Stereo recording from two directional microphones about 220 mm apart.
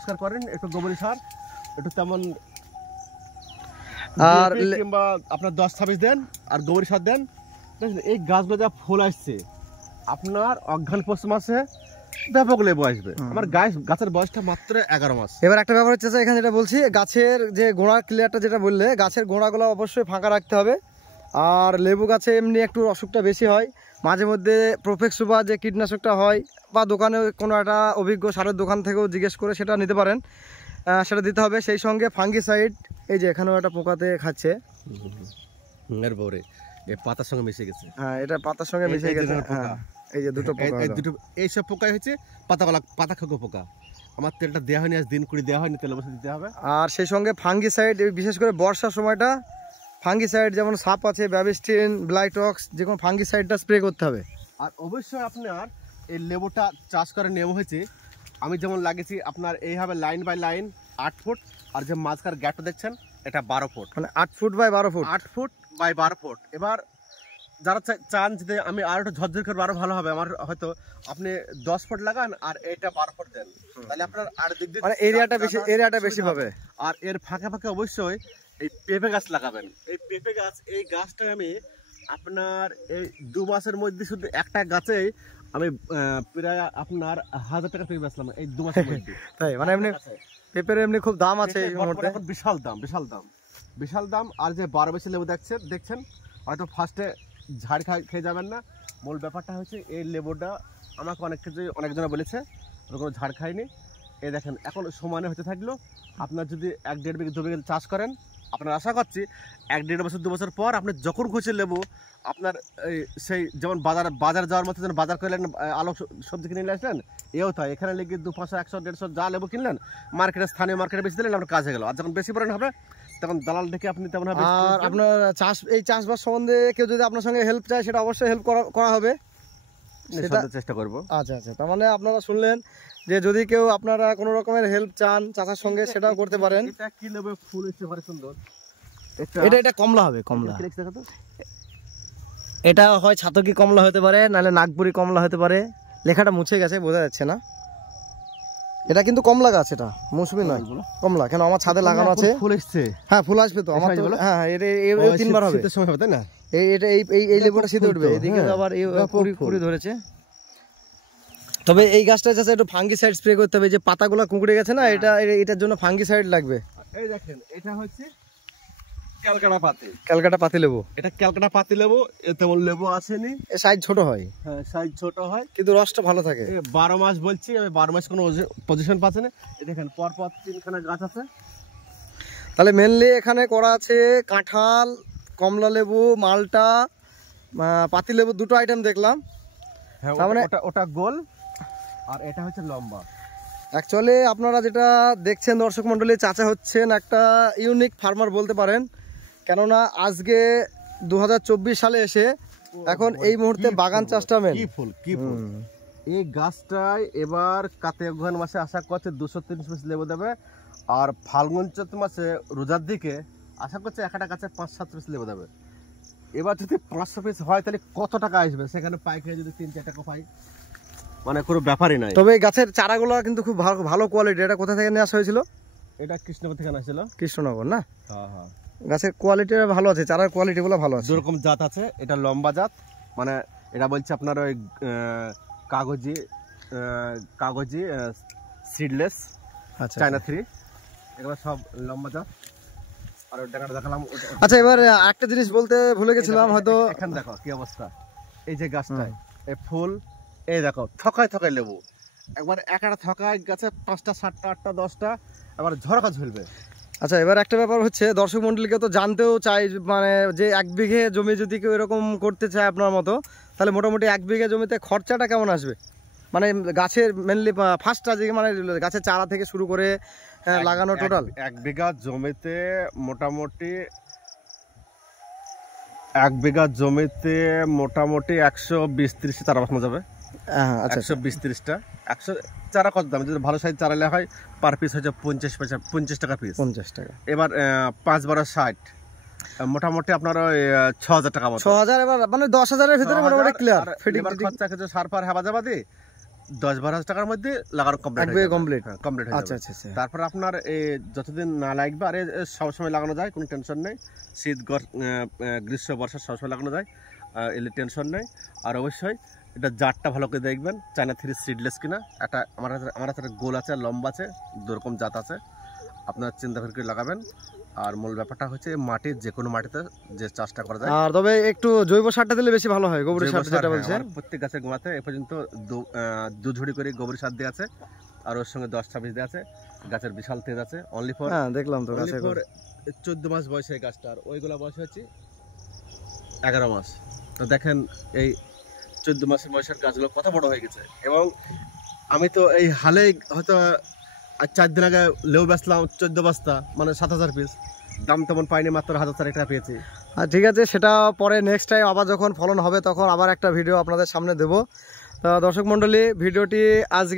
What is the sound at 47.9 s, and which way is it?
Speech, 10° right (ahead or behind).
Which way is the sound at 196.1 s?
15° right (ahead or behind).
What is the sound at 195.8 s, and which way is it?
Speech, centre (ahead or behind).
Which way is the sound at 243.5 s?
10° left (ahead or behind).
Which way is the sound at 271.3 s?
Centre (ahead or behind).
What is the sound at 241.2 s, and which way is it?
Speech, 10° left (ahead or behind).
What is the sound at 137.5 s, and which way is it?
Speech, 20° right (ahead or behind).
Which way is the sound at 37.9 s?
5° right (ahead or behind).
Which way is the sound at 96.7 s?
15° left (ahead or behind).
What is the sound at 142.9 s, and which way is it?
Speech, 35° right (ahead or behind).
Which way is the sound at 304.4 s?
10° left (ahead or behind).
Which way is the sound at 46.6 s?
5° right (ahead or behind).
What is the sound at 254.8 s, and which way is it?
Speech, 10° right (ahead or behind).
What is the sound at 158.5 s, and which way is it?
Speech, 5° right (ahead or behind).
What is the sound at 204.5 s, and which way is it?
Speech, 30° left (ahead or behind).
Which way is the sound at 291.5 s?
15° right (ahead or behind).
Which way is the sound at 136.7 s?
5° right (ahead or behind).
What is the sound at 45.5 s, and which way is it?
Speech, 30° right (ahead or behind).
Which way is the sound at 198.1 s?
15° right (ahead or behind).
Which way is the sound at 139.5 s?
35° right (ahead or behind).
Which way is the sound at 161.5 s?
25° right (ahead or behind).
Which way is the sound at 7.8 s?
25° right (ahead or behind).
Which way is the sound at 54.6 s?
25° left (ahead or behind).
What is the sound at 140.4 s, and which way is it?
Speech, 20° right (ahead or behind).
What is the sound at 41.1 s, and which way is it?
Speech, 45° right (ahead or behind).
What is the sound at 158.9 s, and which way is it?
Speech, 20° left (ahead or behind).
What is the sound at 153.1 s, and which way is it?
Speech, 20° right (ahead or behind).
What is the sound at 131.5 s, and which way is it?
Speech, 30° right (ahead or behind).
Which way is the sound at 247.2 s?
10° right (ahead or behind).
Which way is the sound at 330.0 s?
10° left (ahead or behind).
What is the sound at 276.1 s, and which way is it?
Speech, 5° left (ahead or behind).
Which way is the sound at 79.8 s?
25° left (ahead or behind).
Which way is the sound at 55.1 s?
10° left (ahead or behind).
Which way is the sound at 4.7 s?
25° right (ahead or behind).